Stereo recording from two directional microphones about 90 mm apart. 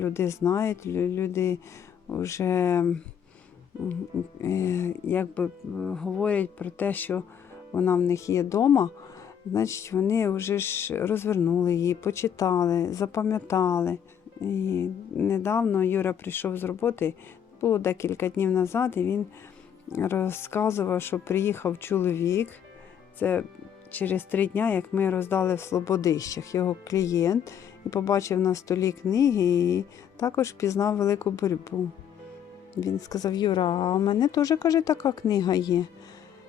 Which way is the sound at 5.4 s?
5° left (ahead or behind).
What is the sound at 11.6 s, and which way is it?
Speech, 35° left (ahead or behind).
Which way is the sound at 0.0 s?
30° left (ahead or behind).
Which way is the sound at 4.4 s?
30° left (ahead or behind).